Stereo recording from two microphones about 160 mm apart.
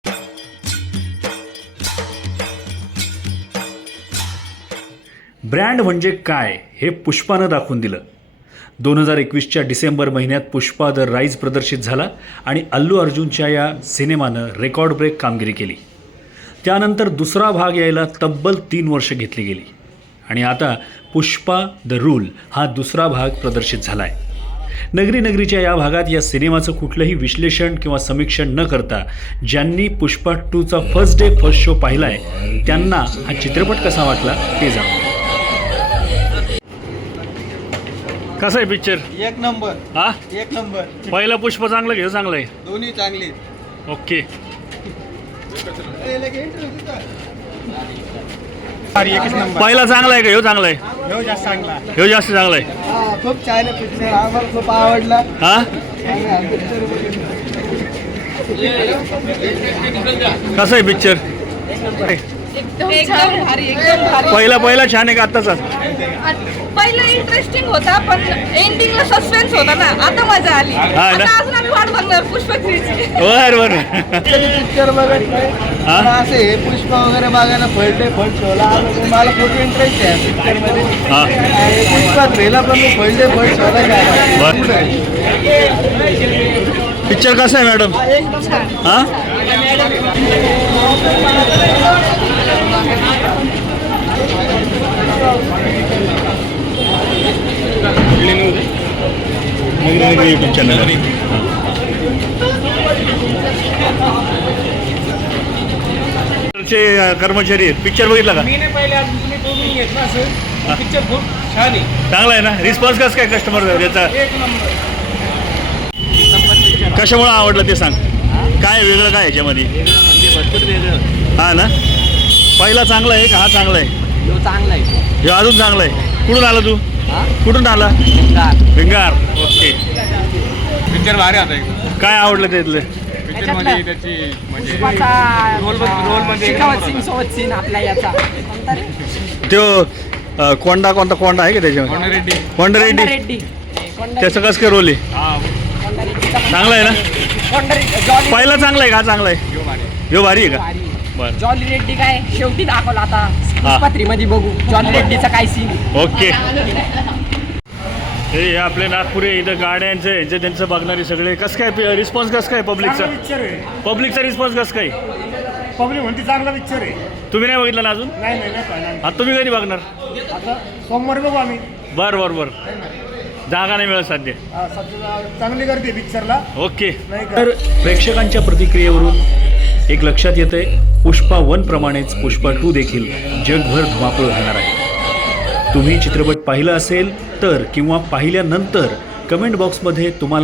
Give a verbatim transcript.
Brand म्हणजे काय हे पुष्पानं दाखवून दिलं. दोन हजार एकवीसच्या डिसेंबर महिन्यात पुष्पा द राईज प्रदर्शित झाला आणि अल्लू अर्जुनच्या या सिनेमानं रेकॉर्ड ब्रेक कामगिरी केली. त्यानंतर दुसरा भाग यायला तब्बल तीन वर्ष घेतली गेली आणि आता पुष्पा द रूल हा दुसरा भाग प्रदर्शित झाला आहे. नगरी नगरीच्या या भागात या सिनेमाचं कुठलंही विश्लेषण किंवा समीक्षण न करता ज्यांनी Pushpa टूचा first day first show पाहिला आहे त्यांना हा चित्रपट कसा वाटला ते जाणून. कसा आहे पिक्चर? एक नंबर. हा एक नंबर. पहिला पुष्प चांगलं घे चांगलं आहे दोन्ही चांगले. ओके. पहिला चांगला आहे का ह्यो चांगला आहे? ह्यो जास्त चांगला आहे. ह्यो जास्त चांगला आहे. खूप छान आहे पिक्चर. आम्हाला खूप आवडला. हा कसा आहे पिक्चर? एकदम भारी एकदम भारी. पहिला पहिला छान आहे का आत्ताचा? पहिला इंटरेस्टिंग होता पण एंडिंगला सस्पेन्स होता ना. आता मजा आली. आता अजून आम्ही वाट बघणार पुष्पा थ्रीची. बर बर. पिक्चर बघत नाही असे हे पुष्पा वगैरे बघायला फर्स्ट डे फर्स्ट शोला मला खूप इंटरेस्ट आहे पिक्चरमध्ये. पुष्पा थ्रीला पण मी फर्स्ट डे फर्स्ट शोला काय. पिक्चर कसा आहे मॅडम? हां यूट्यूब चॅनल. कर्मचारी आहेत. पिक्चर बघितला का? मी नाही पहिले आज तुम्ही बघून घेतला असेल. पिक्चर खूप छान आहे. चांगला आहे ना? रिस्पॉन्स कसं काय कस्टमर त्याचा? एक नंबर. कशामुळे आवडलं ते सांग. काय वेगळं काय याच्यामध्ये? म्हणजे भरपूर वेगळं. हा ना. पहिला चांगला आहे का हा चांगला आहे? ह्यो चांगला आहे. ह्यो अजून चांगला आहे. कुठून आला तू? कुठून आला? भिंगार. ओके. पिक्चर भारी होता. काय आवडलं त्यातलं? पिक्चर मध्ये त्याची म्हणजे रोल रोल मध्ये सिंग सोबत सीन आपला याचा तो कोंडा कोणता कोंडा आहे का त्याच्यामध्ये? कोंडा रेड्डी. कोंडा रेड्डी. त्याचं कसं काय रोल आहे? चांगला आहे ना? पहिला चांगला आहे का चांगला आहे? ह्यो भारी आहे का? बरं. जॉली रेड्डी काय शेवटी दाखवला आता पुष्पात्रीमध्ये बघू जॉली रेड्डीचा काय सीन. ओके. हे आपले नागपुरे इथं गाड्यांचं यांचं त्यांचं बघणारे सगळे कसं काय रिस्पॉन्स कसं काय पब्लिकचा? पब्लिकचा रिस्पॉन्स कसं काय? पब्लिक म्हणते चांगला पिक्चर आहे. तुम्ही नाही बघितला ना अजून? नाही नाही. आता तुम्ही कधी बघणार? आता सोमवारी बघू आम्ही. बरं बरं बरं. जागा नाही मिळत सध्या. चांगली गर्दी पिक्चरला. ओके. तर प्रेक्षकांच्या प्रतिक्रियेवरून एक लक्षात येते पुष्पा वन प्रमाणेच पुष्पा टू देखील जगभर धुमाकूळ घालणार आहे. तुम्ही चित्रपट पाहिला असेल तर किंवा पाहिल्यानंतर कमेंट बॉक्समध्ये तुम्हाला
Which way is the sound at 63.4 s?
60° left (ahead or behind).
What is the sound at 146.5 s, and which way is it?
Speech, 5° left (ahead or behind).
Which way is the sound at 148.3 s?
15° left (ahead or behind).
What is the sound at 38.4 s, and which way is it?
A man's voice, 15° left (ahead or behind).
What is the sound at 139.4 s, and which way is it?
A man's voice, 20° left (ahead or behind).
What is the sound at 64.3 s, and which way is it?
A man's voice, 10° left (ahead or behind).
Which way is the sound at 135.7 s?
20° left (ahead or behind).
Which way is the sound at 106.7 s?
15° left (ahead or behind).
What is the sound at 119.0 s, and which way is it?
A man's voice, 25° left (ahead or behind).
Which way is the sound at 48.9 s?
10° left (ahead or behind).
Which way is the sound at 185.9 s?
10° left (ahead or behind).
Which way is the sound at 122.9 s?
30° left (ahead or behind).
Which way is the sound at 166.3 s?
15° left (ahead or behind).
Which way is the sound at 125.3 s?
20° left (ahead or behind).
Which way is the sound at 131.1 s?
25° left (ahead or behind).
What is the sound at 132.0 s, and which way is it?
Speech, 10° left (ahead or behind).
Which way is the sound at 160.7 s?
30° left (ahead or behind).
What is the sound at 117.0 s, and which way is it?
A man's voice, 30° left (ahead or behind).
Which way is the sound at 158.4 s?
Centre (ahead or behind).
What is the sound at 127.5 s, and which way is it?
A man's voice, 20° left (ahead or behind).